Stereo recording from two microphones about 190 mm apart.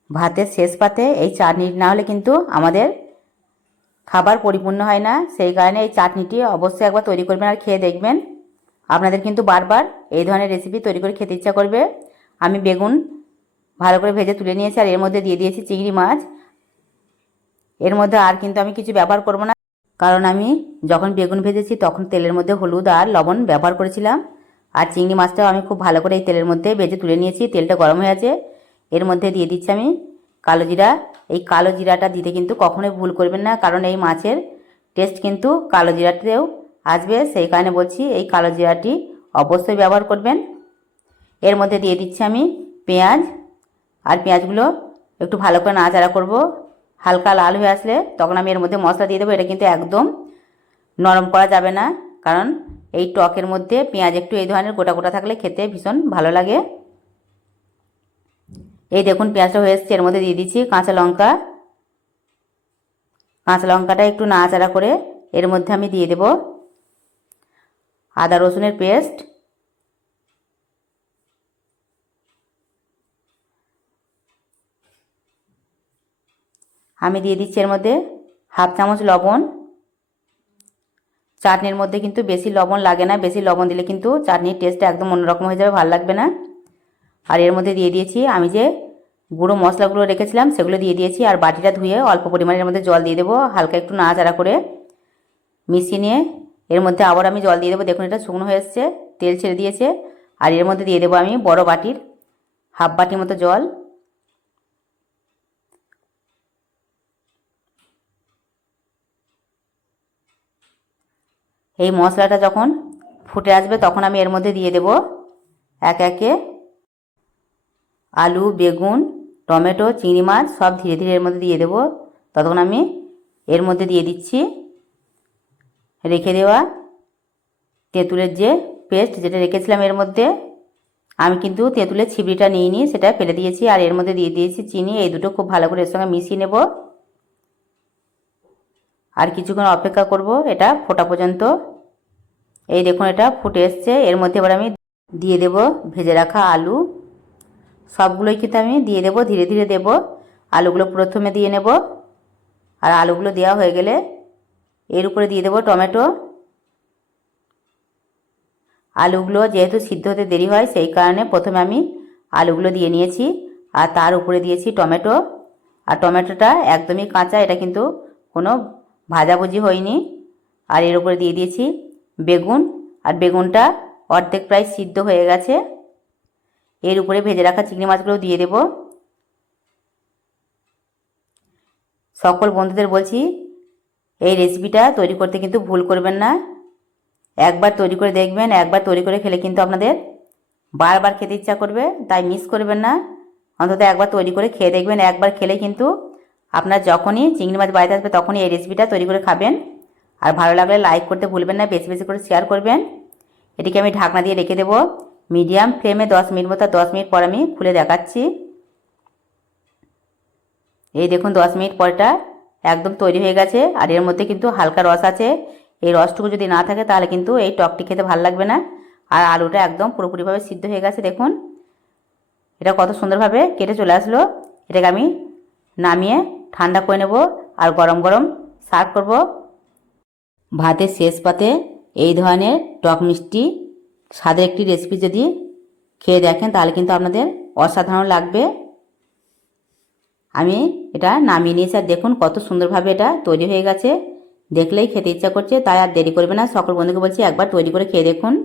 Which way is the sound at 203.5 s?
10° left (ahead or behind).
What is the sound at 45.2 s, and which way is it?
A woman's voice, 10° left (ahead or behind).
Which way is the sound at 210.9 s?
5° left (ahead or behind).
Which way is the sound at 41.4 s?
10° left (ahead or behind).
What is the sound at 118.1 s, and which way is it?
A woman's voice, 15° left (ahead or behind).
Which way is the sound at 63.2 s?
10° left (ahead or behind).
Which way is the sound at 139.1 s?
5° left (ahead or behind).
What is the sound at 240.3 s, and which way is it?
A woman's voice, 15° left (ahead or behind).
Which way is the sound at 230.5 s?
20° left (ahead or behind).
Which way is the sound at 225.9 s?
10° left (ahead or behind).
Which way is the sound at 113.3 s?
5° left (ahead or behind).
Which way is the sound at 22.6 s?
10° left (ahead or behind).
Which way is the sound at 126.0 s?
5° left (ahead or behind).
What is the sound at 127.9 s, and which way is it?
A woman's voice, 5° left (ahead or behind).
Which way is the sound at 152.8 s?
10° left (ahead or behind).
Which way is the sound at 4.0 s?
10° left (ahead or behind).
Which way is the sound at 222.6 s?
5° left (ahead or behind).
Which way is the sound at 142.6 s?
5° left (ahead or behind).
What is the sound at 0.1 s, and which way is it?
A woman's voice, 10° left (ahead or behind).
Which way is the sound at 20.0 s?
15° left (ahead or behind).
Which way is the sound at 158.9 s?
10° left (ahead or behind).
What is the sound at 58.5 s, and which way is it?
A woman's voice, 10° left (ahead or behind).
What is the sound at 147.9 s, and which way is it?
A woman's voice, 10° left (ahead or behind).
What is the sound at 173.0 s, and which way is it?
A woman's voice, 5° left (ahead or behind).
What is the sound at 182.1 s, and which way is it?
A woman's voice, 10° left (ahead or behind).